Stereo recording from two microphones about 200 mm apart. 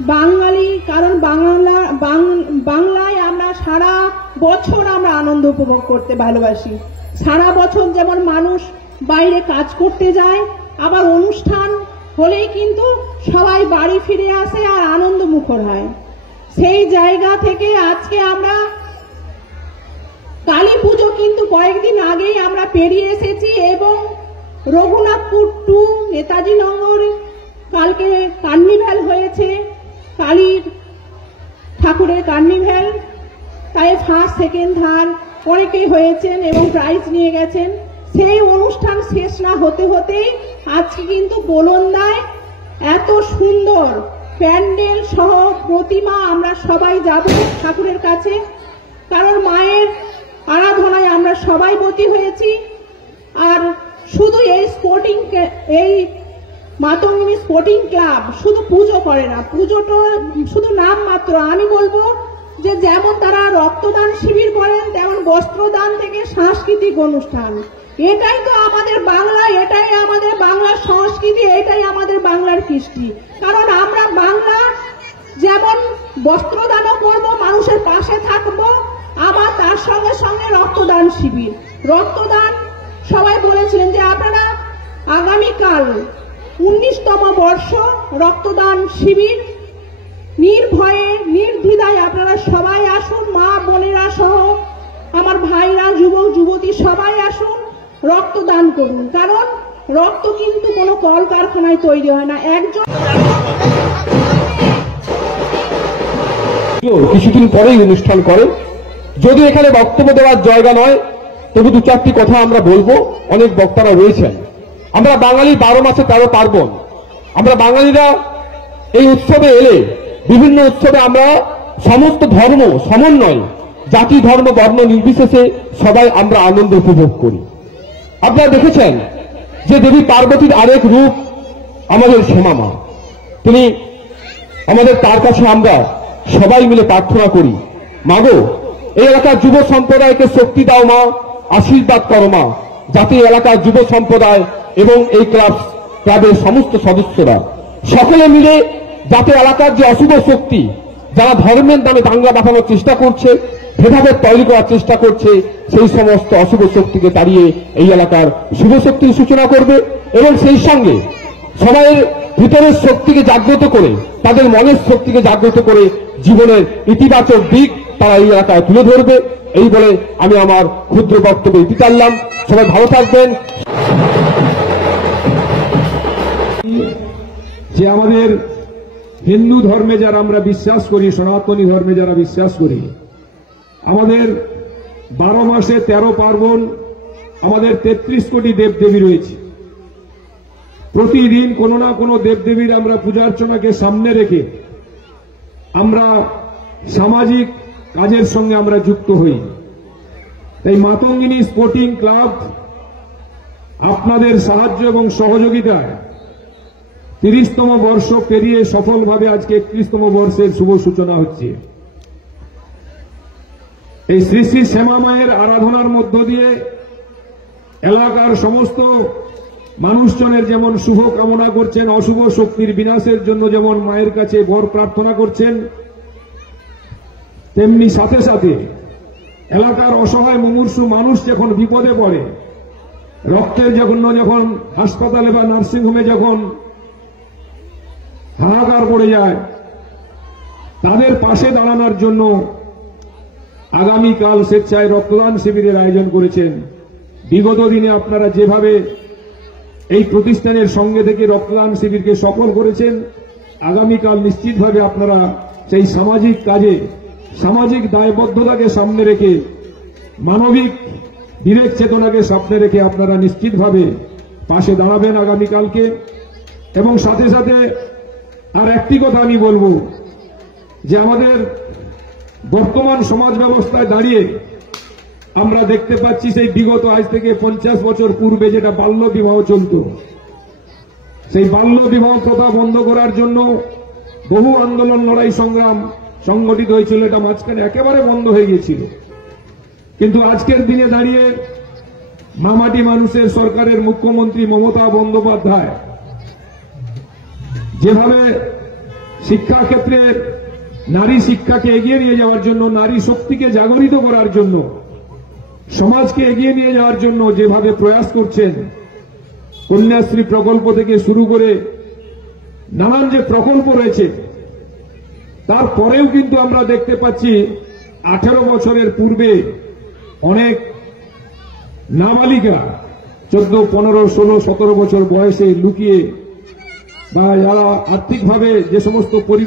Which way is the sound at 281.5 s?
50° left (ahead or behind).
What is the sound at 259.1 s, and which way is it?
A man's voice, 50° left (ahead or behind).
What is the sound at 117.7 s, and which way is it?
A man's voice, 40° left (ahead or behind).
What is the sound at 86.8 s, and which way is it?
A woman's voice, 45° left (ahead or behind).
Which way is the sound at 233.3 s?
50° left (ahead or behind).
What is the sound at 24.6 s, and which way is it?
A woman's voice, 45° left (ahead or behind).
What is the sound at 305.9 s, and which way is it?
A man's voice, 50° left (ahead or behind).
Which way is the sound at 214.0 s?
50° left (ahead or behind).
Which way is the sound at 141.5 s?
40° left (ahead or behind).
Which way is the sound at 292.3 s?
50° left (ahead or behind).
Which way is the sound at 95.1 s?
45° left (ahead or behind).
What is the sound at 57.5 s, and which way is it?
A woman's voice, 45° left (ahead or behind).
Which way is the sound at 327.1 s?
50° left (ahead or behind).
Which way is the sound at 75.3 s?
45° left (ahead or behind).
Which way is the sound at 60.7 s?
50° left (ahead or behind).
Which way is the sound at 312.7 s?
50° left (ahead or behind).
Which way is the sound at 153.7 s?
45° left (ahead or behind).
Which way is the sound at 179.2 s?
50° left (ahead or behind).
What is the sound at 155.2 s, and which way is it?
A man's voice, 60° left (ahead or behind).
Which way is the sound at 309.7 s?
50° left (ahead or behind).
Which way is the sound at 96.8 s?
50° left (ahead or behind).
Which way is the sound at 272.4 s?
50° left (ahead or behind).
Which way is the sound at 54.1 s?
40° left (ahead or behind).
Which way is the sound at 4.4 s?
45° left (ahead or behind).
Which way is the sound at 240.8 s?
50° left (ahead or behind).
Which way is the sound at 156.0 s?
40° left (ahead or behind).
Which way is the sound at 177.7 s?
50° left (ahead or behind).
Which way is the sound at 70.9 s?
50° left (ahead or behind).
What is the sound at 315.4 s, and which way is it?
A man's voice, 50° left (ahead or behind).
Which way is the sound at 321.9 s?
50° left (ahead or behind).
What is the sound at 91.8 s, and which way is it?
A woman's voice, 45° left (ahead or behind).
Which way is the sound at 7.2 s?
45° left (ahead or behind).